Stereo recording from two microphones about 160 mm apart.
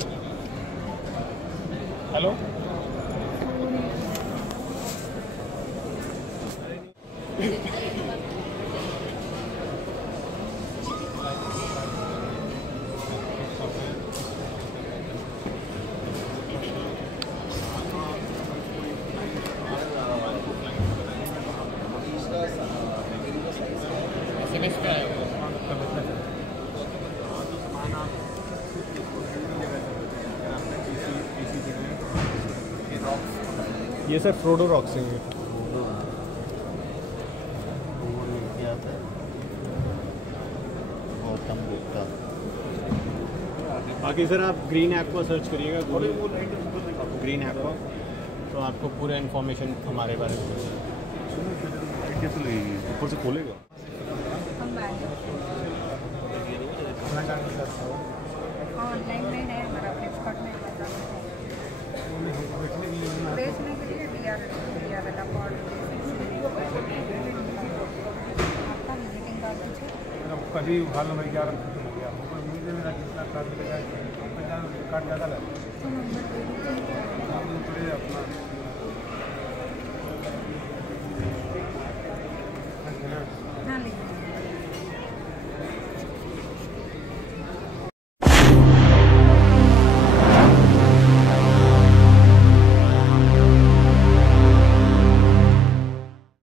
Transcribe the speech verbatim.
Hello ये sir Frodo rocks हैं। बाकी सर आप ग्रीन एक्वा सर्च करिएगा, ग्रीन एक्वा, तो आपको पूरा इन्फॉर्मेशन हमारे बारे में कैसे लगेगी, ऊपर से खोलेगा। ऑनलाइन में है हमारा, फ्लिपकार्ट में बेचने के लिए डी आर डी आर वाला कार्ड, आपका विजिटिंग कार्ड दीजिए। कभी हाल नंबर ग्यारह खत्म हो गया, मुझे मेरा कितना कार्ड मिलेगा, कार्ड ज़्यादा लगा अपना हाँ लीजिए।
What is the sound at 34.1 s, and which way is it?
Speech, 20° right (ahead or behind).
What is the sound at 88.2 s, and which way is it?
Music, centre (ahead or behind).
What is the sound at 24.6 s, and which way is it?
Speech, 35° right (ahead or behind).